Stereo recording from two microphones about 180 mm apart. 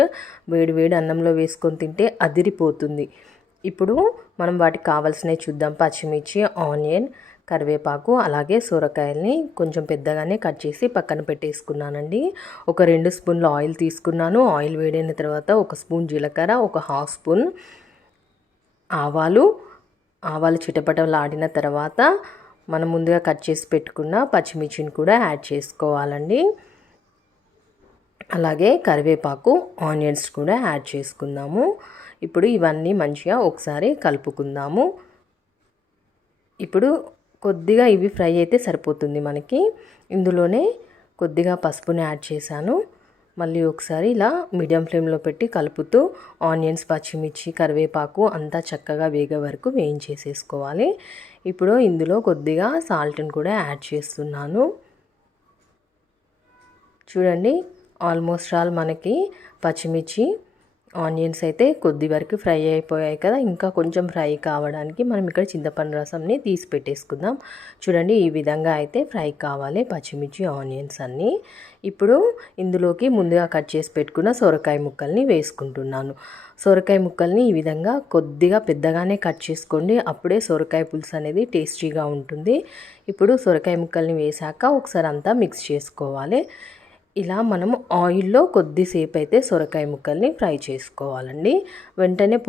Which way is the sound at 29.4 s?
5° right (ahead or behind).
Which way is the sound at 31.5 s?
5° right (ahead or behind).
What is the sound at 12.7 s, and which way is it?
Speech, 5° right (ahead or behind).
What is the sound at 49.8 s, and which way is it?
Speech, 30° right (ahead or behind).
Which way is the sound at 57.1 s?
5° left (ahead or behind).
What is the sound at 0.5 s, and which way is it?
Speech, 10° left (ahead or behind).